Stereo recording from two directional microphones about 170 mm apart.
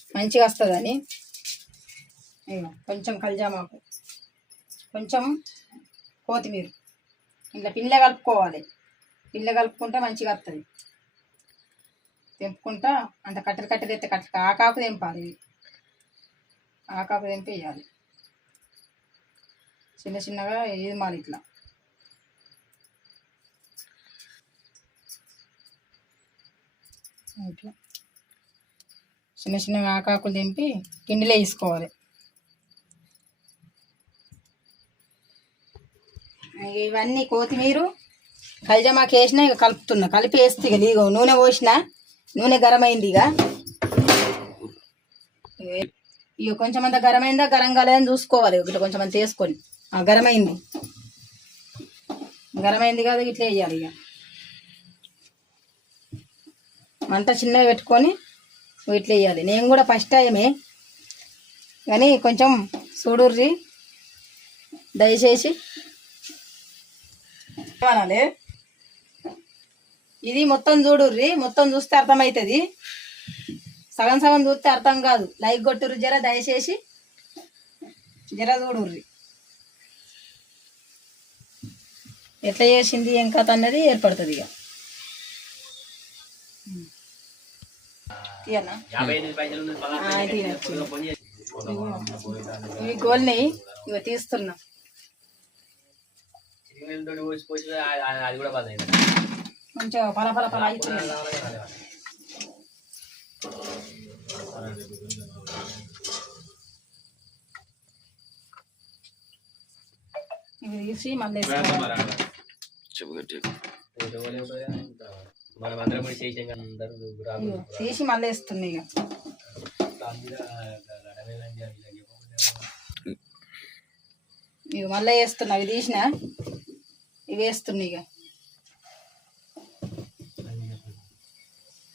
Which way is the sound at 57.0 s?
30° left (ahead or behind).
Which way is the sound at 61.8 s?
20° left (ahead or behind).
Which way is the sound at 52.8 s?
5° right (ahead or behind).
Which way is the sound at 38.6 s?
25° left (ahead or behind).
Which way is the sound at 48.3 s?
Centre (ahead or behind).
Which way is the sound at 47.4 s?
15° right (ahead or behind).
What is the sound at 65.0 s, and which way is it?
Speech, 25° left (ahead or behind).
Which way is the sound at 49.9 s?
40° left (ahead or behind).